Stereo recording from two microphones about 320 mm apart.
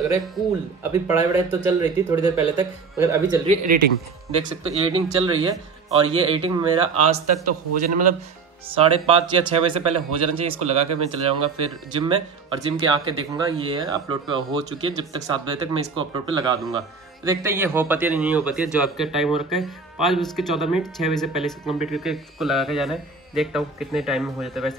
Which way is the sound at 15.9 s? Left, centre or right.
Centre.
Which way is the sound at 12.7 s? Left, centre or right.
Centre.